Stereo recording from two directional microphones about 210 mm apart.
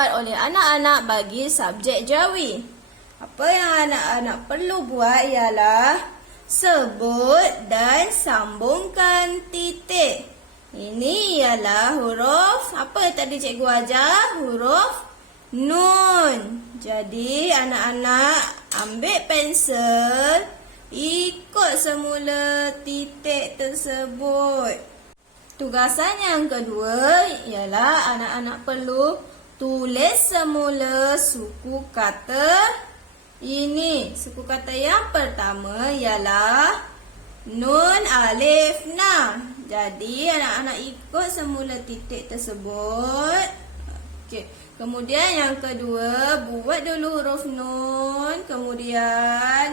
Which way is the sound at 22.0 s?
40° right (ahead or behind).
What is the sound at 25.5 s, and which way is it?
A woman's voice, 30° right (ahead or behind).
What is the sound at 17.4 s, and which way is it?
A woman's voice, 30° right (ahead or behind).